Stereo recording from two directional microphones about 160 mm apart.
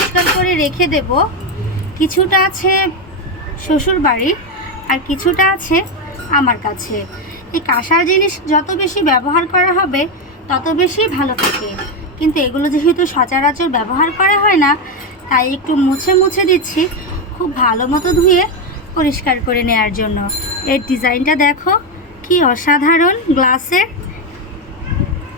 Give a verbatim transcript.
পরিষ্কার করে রেখে দেব। কিছুটা আছে শ্বশুর বাড়ির আর কিছুটা আছে আমার কাছে। এই কাঁসার জিনিস যত বেশি ব্যবহার করা হবে তত বেশি ভালো থাকে, কিন্তু এগুলো যেহেতু সচরাচর ব্যবহার করা হয় না তাই একটু মুছে মুছে দিচ্ছি খুব ভালো মতো ধুয়ে পরিষ্কার করে নেওয়ার জন্য। এর ডিজাইনটা দেখো কি অসাধারণ গ্লাসের।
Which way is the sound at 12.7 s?
55° left (ahead or behind).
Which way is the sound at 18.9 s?
65° left (ahead or behind).